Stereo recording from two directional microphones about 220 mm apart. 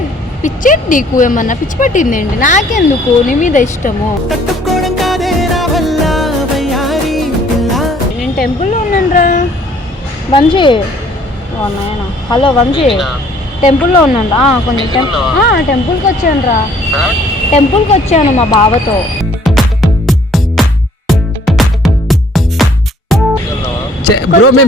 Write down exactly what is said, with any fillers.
పిచ్చేంటి నీకు, ఏమన్నా పిచ్చి పట్టిందేంటి? నాకెందుకు, నీ మీద ఇష్టము. నేను టెంపుల్లో ఉన్నాను రా వంశీ. నాయన హలో వంశీ, టెంపుల్లో ఉన్నాను రా. కొంచెం టెంపుల్కి వచ్చాను రా, టెంపుల్కి వచ్చాను మా బావతో. బ్రో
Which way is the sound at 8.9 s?
35° left (ahead or behind).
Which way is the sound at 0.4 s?
35° left (ahead or behind).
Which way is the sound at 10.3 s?
20° left (ahead or behind).